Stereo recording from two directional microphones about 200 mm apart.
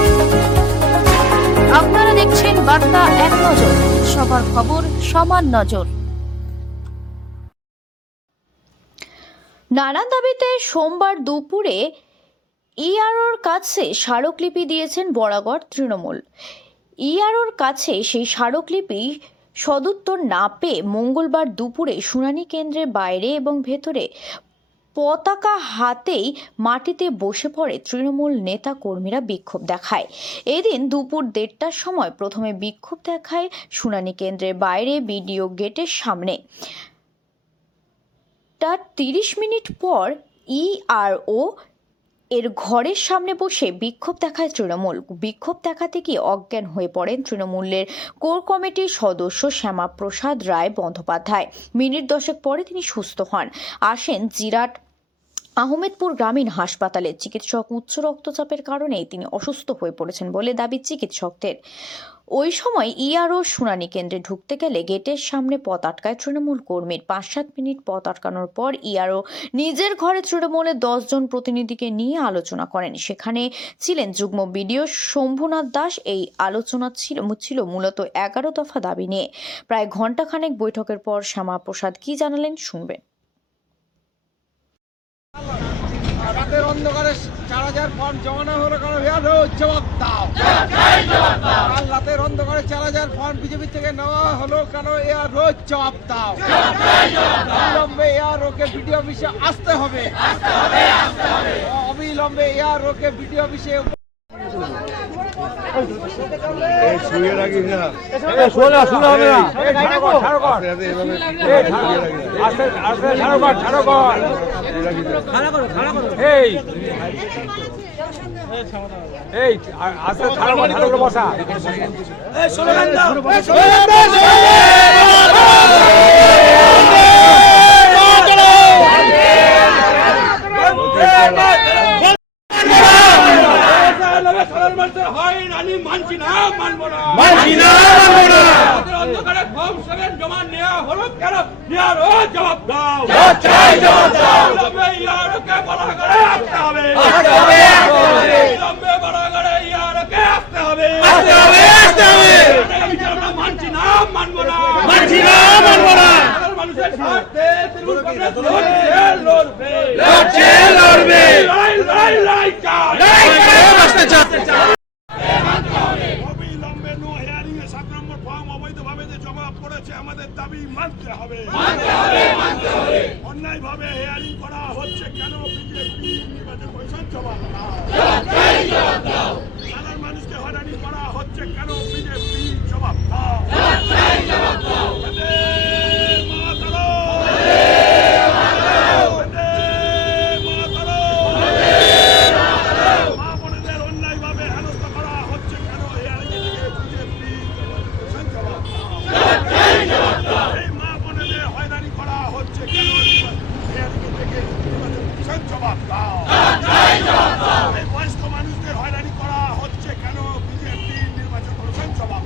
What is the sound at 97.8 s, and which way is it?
Speech, 25° left (ahead or behind).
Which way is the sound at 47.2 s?
5° right (ahead or behind).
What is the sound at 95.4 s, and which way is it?
Speech, 25° left (ahead or behind).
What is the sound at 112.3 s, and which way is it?
Speech, 5° right (ahead or behind).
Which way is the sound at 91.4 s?
20° left (ahead or behind).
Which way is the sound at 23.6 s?
5° right (ahead or behind).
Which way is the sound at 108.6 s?
15° left (ahead or behind).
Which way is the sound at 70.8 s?
5° right (ahead or behind).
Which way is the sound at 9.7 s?
5° right (ahead or behind).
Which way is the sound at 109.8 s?
Centre (ahead or behind).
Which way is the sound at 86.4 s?
25° left (ahead or behind).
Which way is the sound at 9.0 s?
5° right (ahead or behind).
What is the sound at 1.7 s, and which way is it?
Music, centre (ahead or behind).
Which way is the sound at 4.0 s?
Centre (ahead or behind).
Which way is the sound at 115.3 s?
70° left (ahead or behind).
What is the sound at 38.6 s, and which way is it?
A woman's voice, 5° right (ahead or behind).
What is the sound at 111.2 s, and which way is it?
Speech, 25° left (ahead or behind).